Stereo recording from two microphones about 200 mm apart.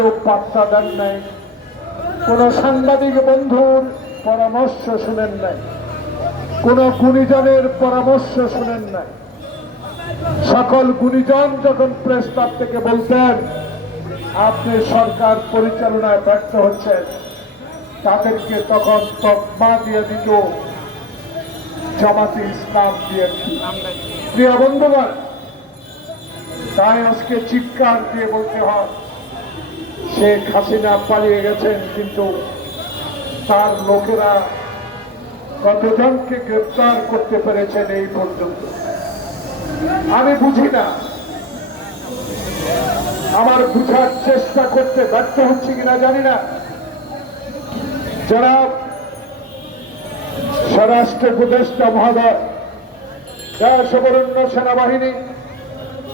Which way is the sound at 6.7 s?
25° left (ahead or behind).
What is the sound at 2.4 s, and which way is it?
A man's voice, 25° left (ahead or behind).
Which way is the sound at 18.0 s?
35° left (ahead or behind).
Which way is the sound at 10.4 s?
25° left (ahead or behind).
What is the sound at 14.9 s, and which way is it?
Speech, 35° left (ahead or behind).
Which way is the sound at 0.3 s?
30° left (ahead or behind).